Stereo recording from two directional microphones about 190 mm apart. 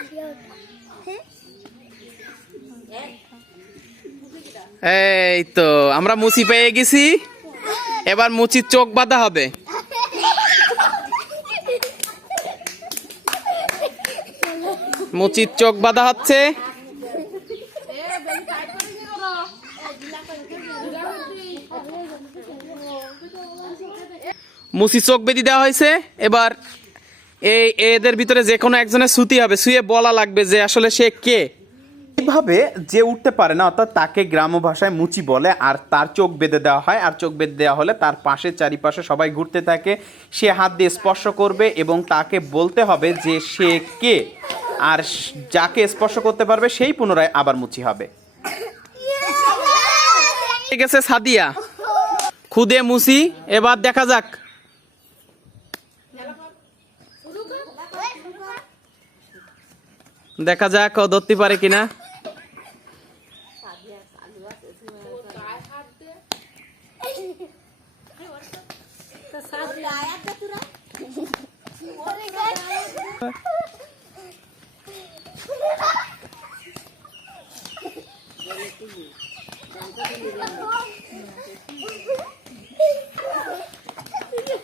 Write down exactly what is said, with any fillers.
এই তো আমরা মুচি পেয়ে গেছি, এবার মুচির চোখ বাঁধা হবে। মুচির চোখ বাঁধা হচ্ছে। মুচি চোখ বেঁধে দেওয়া হয়েছে। এবার এই এদের ভিতরে যে কোনো একজনের ছুটি হবে, শুয়ে বলা লাগবে যে আসলে সে কে। এইভাবে যে উঠতে পারে না অর্থাৎ তাকে গ্রাম্য ভাষায় মুচি বলে, আর তার চোখ বেঁধে দেওয়া হয়। আর চোখ বেঁধে দেওয়া হলে তার পাশে চারিপাশে সবাই ঘুরতে থাকে, সে হাত দিয়ে স্পর্শ করবে এবং তাকে বলতে হবে যে সে কে, আর যাকে স্পর্শ করতে পারবে সেই পুনরায় আবার মুচি হবে। ঠিক আছে সাদিয়া, খুদে মুচি, এবার দেখা যাক। দেখা যাক ও ধরতে পারে কিনা।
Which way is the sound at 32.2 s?
20° right (ahead or behind).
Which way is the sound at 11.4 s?
60° right (ahead or behind).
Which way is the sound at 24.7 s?
5° right (ahead or behind).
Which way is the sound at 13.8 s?
35° left (ahead or behind).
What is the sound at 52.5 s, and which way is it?
Speech, centre (ahead or behind).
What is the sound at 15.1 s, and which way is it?
Speech, centre (ahead or behind).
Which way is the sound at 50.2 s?
5° left (ahead or behind).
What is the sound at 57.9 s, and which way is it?
Children playing, 5° right (ahead or behind).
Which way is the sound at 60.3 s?
5° right (ahead or behind).